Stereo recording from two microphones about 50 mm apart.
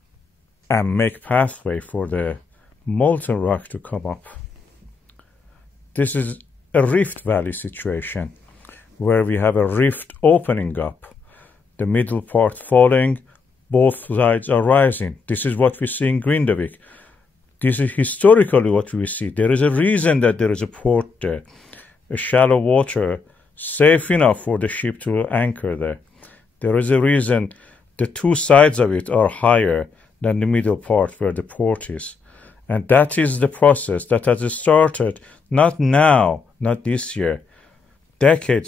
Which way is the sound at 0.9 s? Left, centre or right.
Left.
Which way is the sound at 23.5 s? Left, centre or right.
Left.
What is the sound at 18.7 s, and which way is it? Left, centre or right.
Speech, left.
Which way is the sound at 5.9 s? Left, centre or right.
Left.